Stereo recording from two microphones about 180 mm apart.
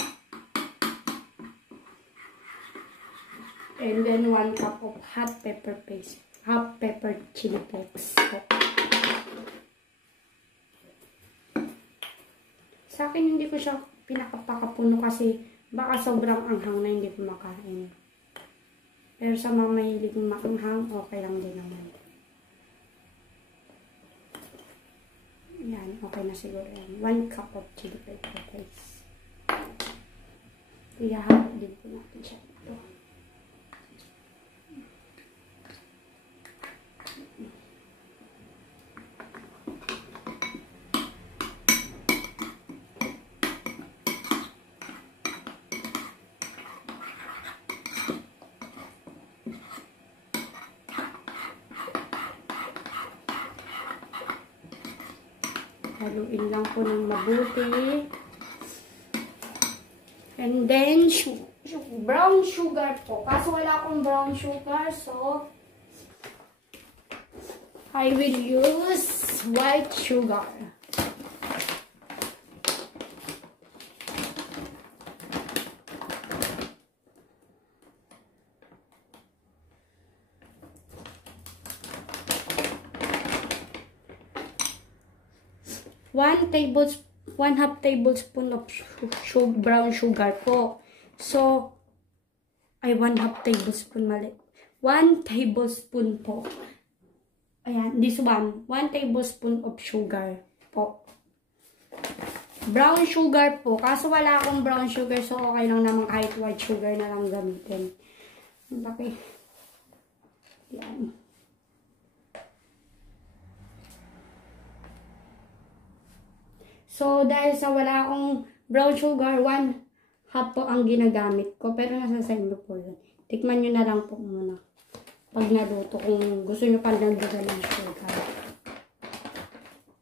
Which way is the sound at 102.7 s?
60° left (ahead or behind).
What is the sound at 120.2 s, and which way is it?
Speech, 40° left (ahead or behind).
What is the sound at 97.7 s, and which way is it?
A woman's voice, 45° left (ahead or behind).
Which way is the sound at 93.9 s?
65° left (ahead or behind).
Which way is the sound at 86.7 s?
50° left (ahead or behind).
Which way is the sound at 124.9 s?
40° left (ahead or behind).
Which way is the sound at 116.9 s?
45° left (ahead or behind).